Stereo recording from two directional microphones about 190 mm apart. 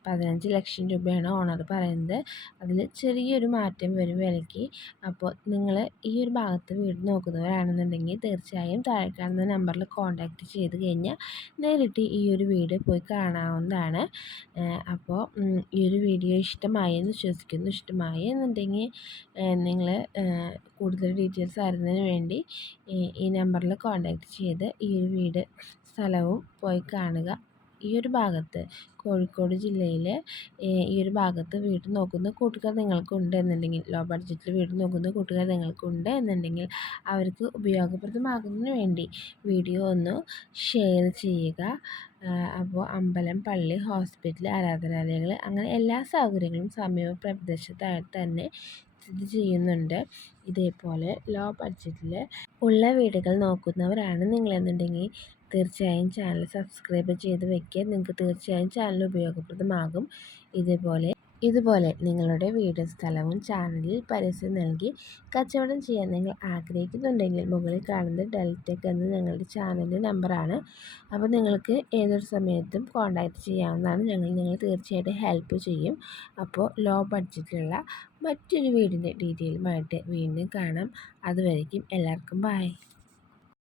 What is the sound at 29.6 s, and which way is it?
Speech, 25° left (ahead or behind).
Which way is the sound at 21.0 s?
25° left (ahead or behind).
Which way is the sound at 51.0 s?
15° left (ahead or behind).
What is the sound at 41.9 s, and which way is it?
Speech, 20° left (ahead or behind).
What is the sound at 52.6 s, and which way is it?
Speech, 25° left (ahead or behind).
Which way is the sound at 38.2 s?
15° left (ahead or behind).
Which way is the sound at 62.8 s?
20° left (ahead or behind).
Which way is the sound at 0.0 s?
30° left (ahead or behind).